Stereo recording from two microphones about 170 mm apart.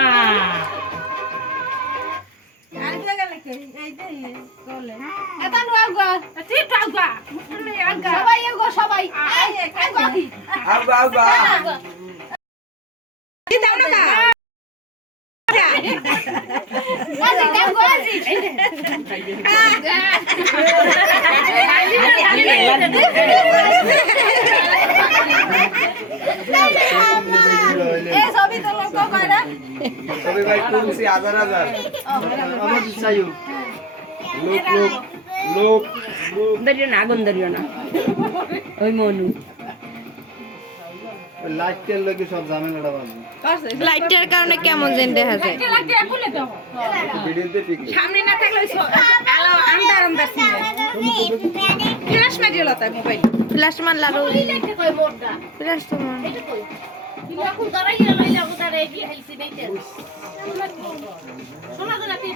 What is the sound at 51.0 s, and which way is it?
A child's voice, 30° left (ahead or behind).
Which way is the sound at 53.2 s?
20° left (ahead or behind).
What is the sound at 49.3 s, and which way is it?
Children playing, 90° left.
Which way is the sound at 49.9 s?
75° left (ahead or behind).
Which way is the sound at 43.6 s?
35° left (ahead or behind).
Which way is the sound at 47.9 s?
85° left.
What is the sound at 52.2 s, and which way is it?
A woman's voice, 75° left (ahead or behind).